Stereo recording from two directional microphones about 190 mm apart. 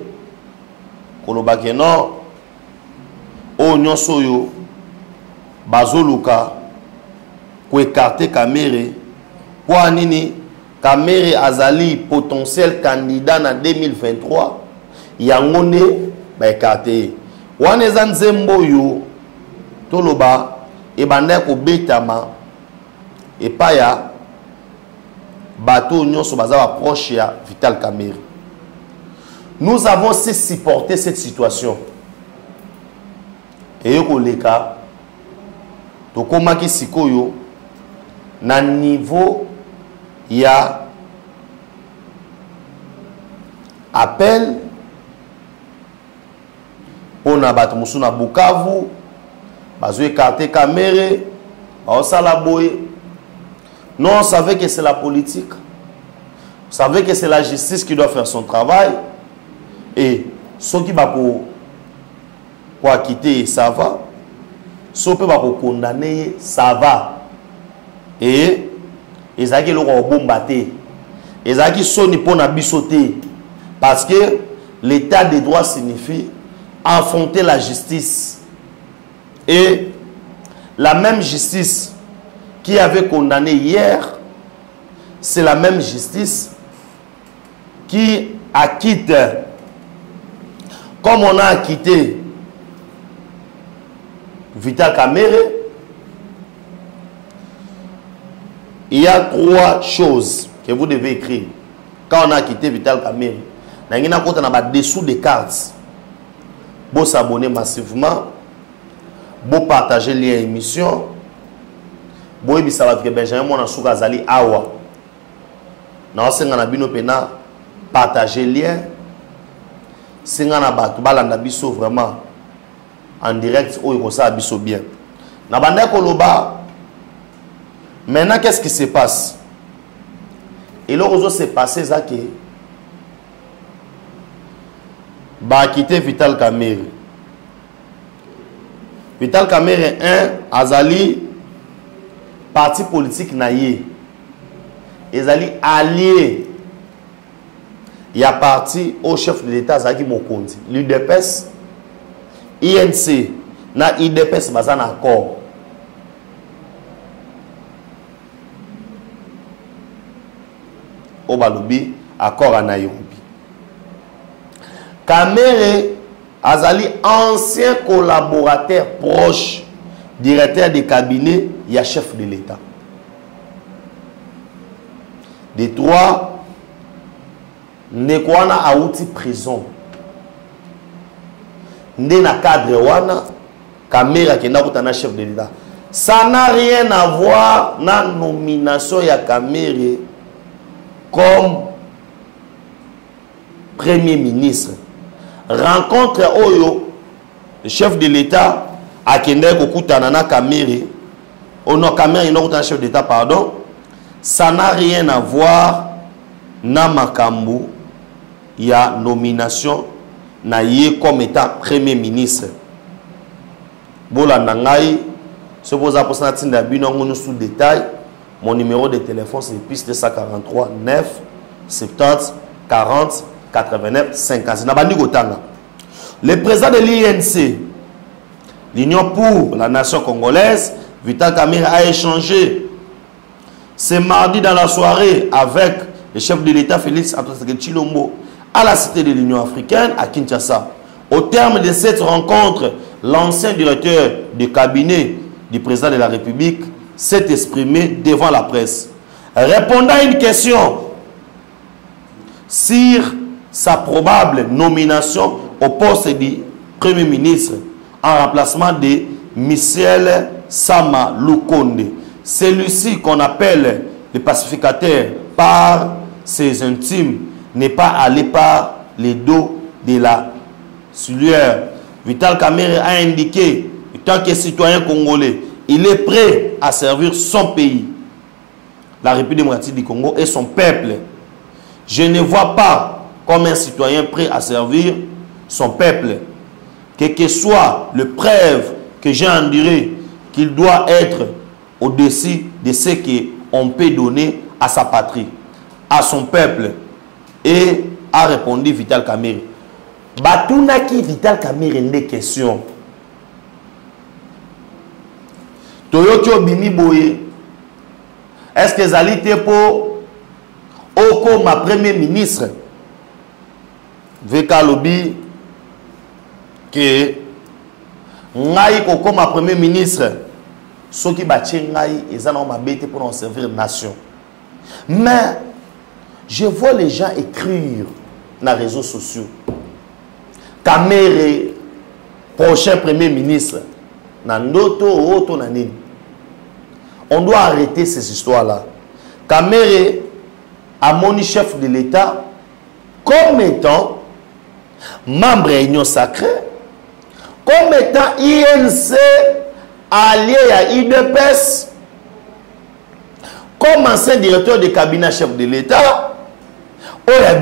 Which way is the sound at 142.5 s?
15° right (ahead or behind).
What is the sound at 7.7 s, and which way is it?
A man's voice, 15° right (ahead or behind).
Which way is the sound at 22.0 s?
25° right (ahead or behind).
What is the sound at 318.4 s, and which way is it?
A man's voice, 15° right (ahead or behind).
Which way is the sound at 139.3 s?
25° right (ahead or behind).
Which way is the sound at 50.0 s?
15° right (ahead or behind).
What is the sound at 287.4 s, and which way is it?
Speech, 20° right (ahead or behind).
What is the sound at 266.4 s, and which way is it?
A man's voice, 10° right (ahead or behind).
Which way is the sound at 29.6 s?
20° right (ahead or behind).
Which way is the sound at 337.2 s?
20° right (ahead or behind).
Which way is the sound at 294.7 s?
20° right (ahead or behind).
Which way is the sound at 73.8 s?
20° right (ahead or behind).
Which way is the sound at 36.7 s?
25° right (ahead or behind).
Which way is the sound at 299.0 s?
20° right (ahead or behind).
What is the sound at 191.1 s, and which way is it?
A man's voice, 15° right (ahead or behind).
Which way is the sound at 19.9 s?
20° right (ahead or behind).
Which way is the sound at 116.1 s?
15° right (ahead or behind).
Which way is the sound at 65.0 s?
20° right (ahead or behind).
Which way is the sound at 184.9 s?
10° right (ahead or behind).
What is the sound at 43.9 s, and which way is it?
Speech, 20° right (ahead or behind).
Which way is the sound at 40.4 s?
15° right (ahead or behind).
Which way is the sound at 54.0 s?
20° right (ahead or behind).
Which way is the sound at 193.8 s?
10° right (ahead or behind).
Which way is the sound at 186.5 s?
10° right (ahead or behind).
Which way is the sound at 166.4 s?
20° right (ahead or behind).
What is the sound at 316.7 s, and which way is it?
A man's voice, 10° right (ahead or behind).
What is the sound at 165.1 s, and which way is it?
A man's voice, 15° right (ahead or behind).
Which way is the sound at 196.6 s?
25° right (ahead or behind).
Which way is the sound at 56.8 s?
15° right (ahead or behind).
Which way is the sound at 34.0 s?
20° right (ahead or behind).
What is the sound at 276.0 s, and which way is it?
A man's voice, 10° right (ahead or behind).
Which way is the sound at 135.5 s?
10° right (ahead or behind).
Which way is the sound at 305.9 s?
20° right (ahead or behind).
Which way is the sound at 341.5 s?
20° right (ahead or behind).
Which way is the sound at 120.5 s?
20° right (ahead or behind).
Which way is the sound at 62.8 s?
20° right (ahead or behind).